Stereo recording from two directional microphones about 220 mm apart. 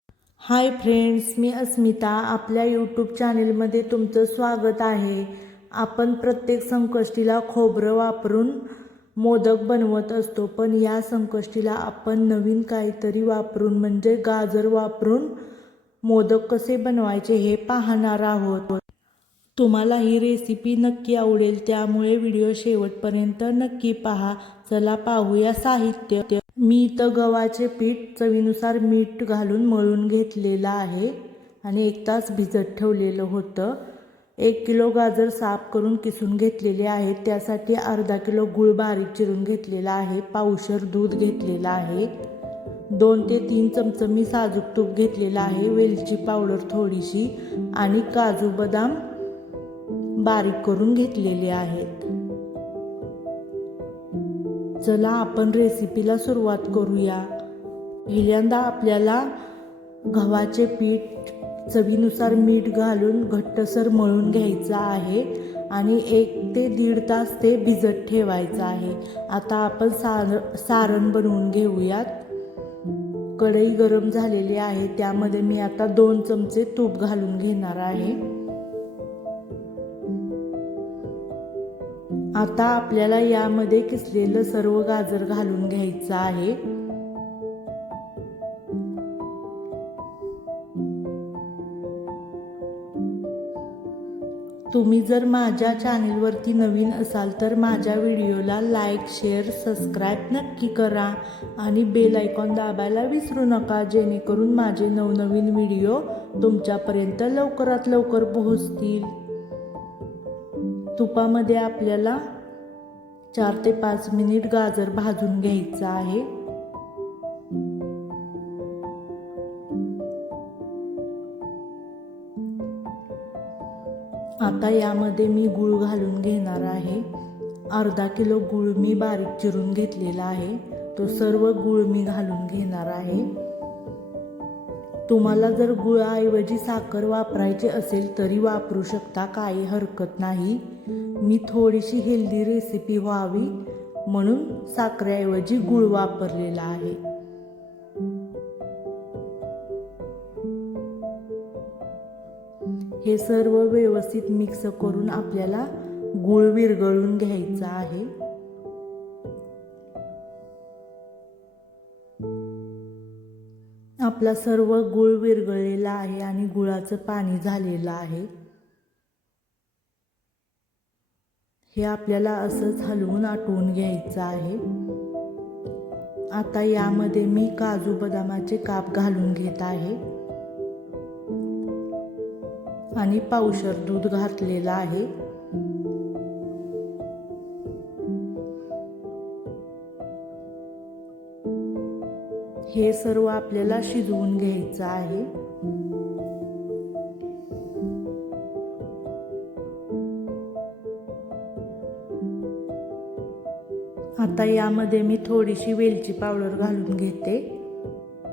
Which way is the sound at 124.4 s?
20° left (ahead or behind).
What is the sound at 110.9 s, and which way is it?
A woman's voice, 20° left (ahead or behind).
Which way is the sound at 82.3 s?
15° left (ahead or behind).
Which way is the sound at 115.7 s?
20° left (ahead or behind).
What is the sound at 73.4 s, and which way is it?
Music, 15° left (ahead or behind).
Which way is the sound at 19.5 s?
25° left (ahead or behind).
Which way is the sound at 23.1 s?
20° left (ahead or behind).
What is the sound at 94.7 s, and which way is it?
A woman's voice, 15° left (ahead or behind).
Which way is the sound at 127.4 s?
20° left (ahead or behind).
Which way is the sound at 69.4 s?
20° left (ahead or behind).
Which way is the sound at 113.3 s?
20° left (ahead or behind).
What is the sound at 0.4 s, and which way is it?
A woman's voice, 25° left (ahead or behind).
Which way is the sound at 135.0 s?
10° left (ahead or behind).